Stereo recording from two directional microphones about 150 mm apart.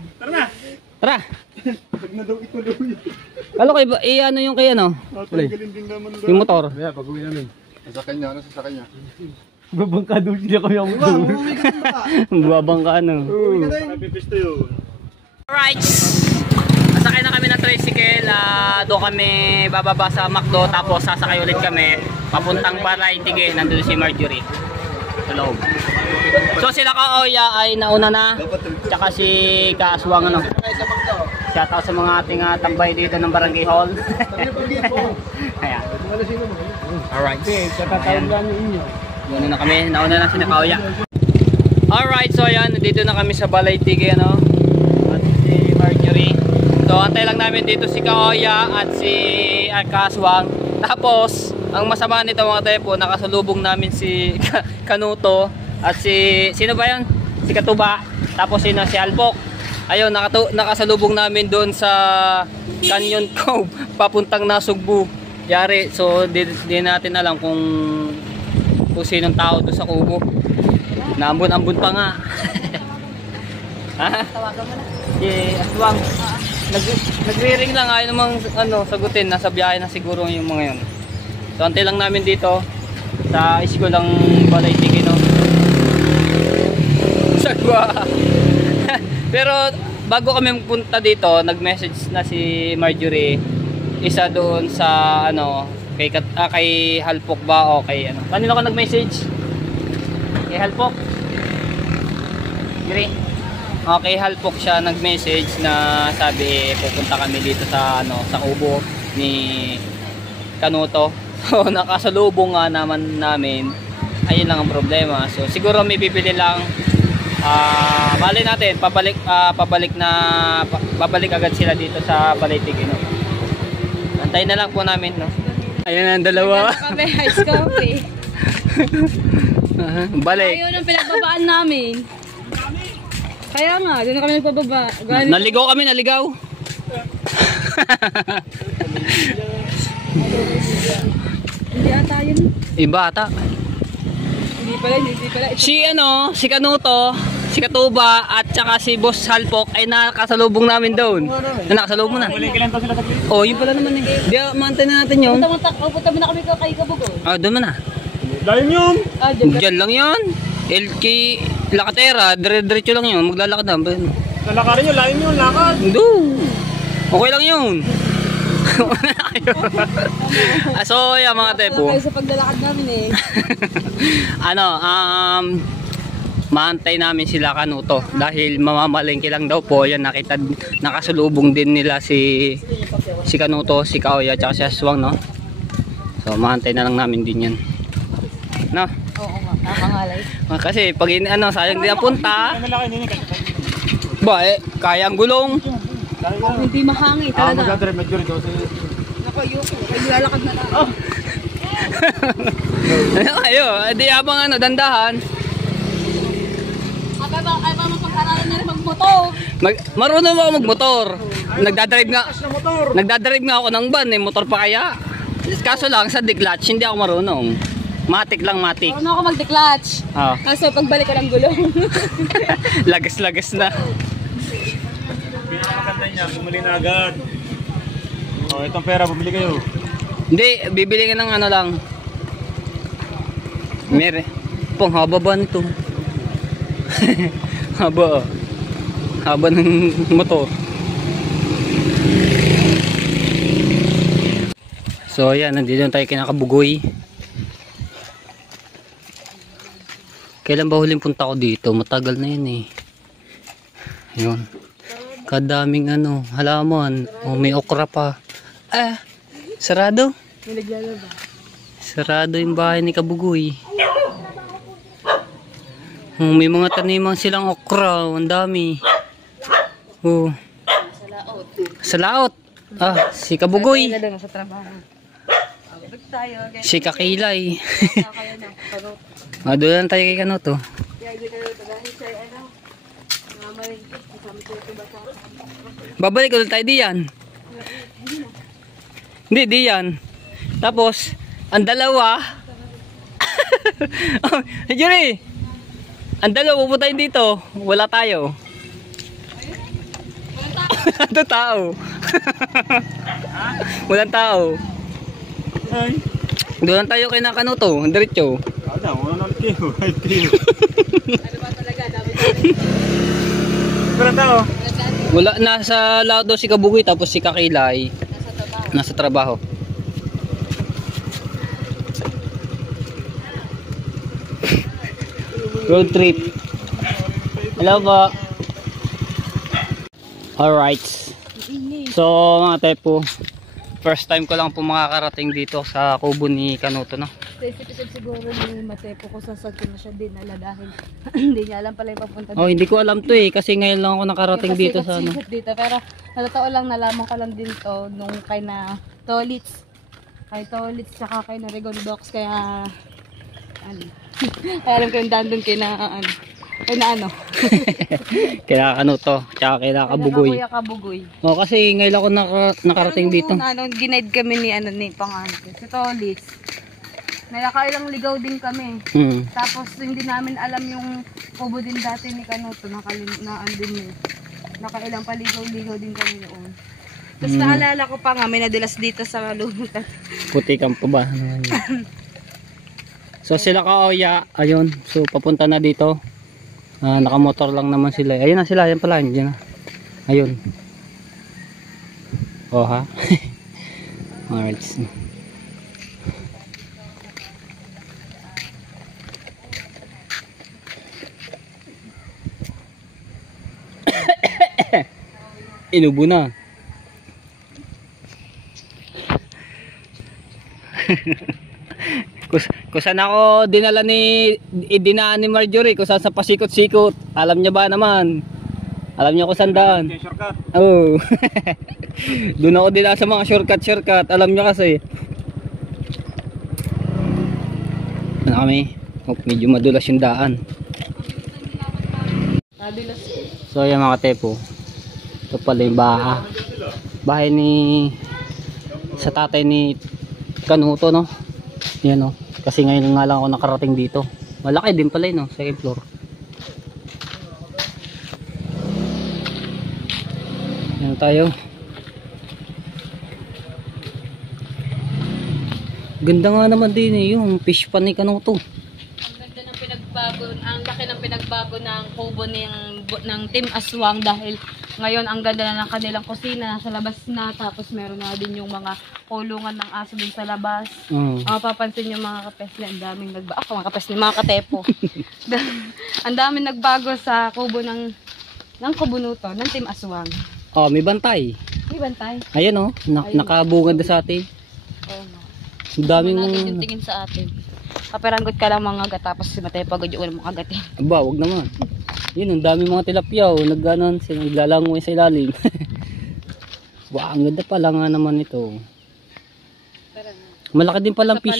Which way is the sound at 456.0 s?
90° right.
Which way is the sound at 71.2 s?
15° right (ahead or behind).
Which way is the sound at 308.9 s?
25° right (ahead or behind).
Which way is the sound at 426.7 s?
Centre (ahead or behind).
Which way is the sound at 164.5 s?
45° right (ahead or behind).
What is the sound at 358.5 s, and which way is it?
A man's voice, 50° right (ahead or behind).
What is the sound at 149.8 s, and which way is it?
Speech, 30° right (ahead or behind).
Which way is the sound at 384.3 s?
90° right.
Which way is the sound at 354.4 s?
30° right (ahead or behind).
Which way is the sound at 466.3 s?
10° left (ahead or behind).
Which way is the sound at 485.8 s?
45° right (ahead or behind).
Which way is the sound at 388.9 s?
25° right (ahead or behind).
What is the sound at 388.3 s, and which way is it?
Speech, 10° right (ahead or behind).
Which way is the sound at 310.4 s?
35° right (ahead or behind).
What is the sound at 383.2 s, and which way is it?
Speech, 70° right (ahead or behind).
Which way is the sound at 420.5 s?
60° right (ahead or behind).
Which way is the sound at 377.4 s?
45° right (ahead or behind).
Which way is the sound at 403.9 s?
50° right (ahead or behind).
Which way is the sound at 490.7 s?
60° right (ahead or behind).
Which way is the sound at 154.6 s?
25° left (ahead or behind).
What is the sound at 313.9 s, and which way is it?
Vehicle, 15° right (ahead or behind).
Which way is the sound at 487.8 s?
10° right (ahead or behind).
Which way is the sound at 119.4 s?
5° left (ahead or behind).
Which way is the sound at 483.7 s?
75° right (ahead or behind).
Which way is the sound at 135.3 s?
45° right (ahead or behind).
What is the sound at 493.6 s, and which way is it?
Speech, 45° right (ahead or behind).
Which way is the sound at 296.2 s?
5° right (ahead or behind).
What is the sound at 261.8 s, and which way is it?
Speech, 5° right (ahead or behind).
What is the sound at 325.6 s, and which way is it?
Speech, 45° right (ahead or behind).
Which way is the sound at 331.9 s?
45° right (ahead or behind).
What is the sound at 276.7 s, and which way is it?
Speech, centre (ahead or behind).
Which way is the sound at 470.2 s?
15° left (ahead or behind).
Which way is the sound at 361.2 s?
65° right (ahead or behind).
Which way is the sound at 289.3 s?
5° right (ahead or behind).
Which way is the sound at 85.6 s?
15° right (ahead or behind).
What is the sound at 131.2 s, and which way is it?
A woman's voice, 90° right.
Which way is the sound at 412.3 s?
35° right (ahead or behind).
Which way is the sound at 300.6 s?
45° right (ahead or behind).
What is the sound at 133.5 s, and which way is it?
A woman's voice, 90° right.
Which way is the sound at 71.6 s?
15° right (ahead or behind).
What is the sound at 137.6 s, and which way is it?
Speech, 20° right (ahead or behind).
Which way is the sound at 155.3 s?
45° left (ahead or behind).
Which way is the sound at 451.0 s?
60° right (ahead or behind).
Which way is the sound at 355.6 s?
30° right (ahead or behind).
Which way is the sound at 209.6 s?
35° right (ahead or behind).